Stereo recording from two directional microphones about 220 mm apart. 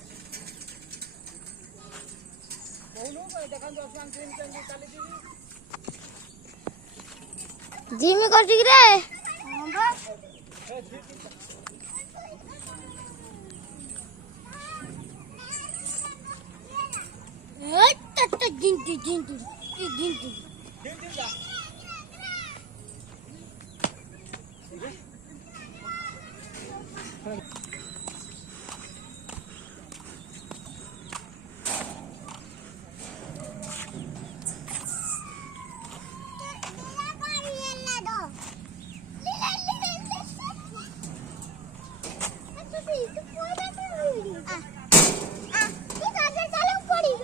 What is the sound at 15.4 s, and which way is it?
Children playing, 35° right (ahead or behind).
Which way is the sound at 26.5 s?
45° left (ahead or behind).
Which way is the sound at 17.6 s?
50° right (ahead or behind).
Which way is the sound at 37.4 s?
Centre (ahead or behind).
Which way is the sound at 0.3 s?
45° right (ahead or behind).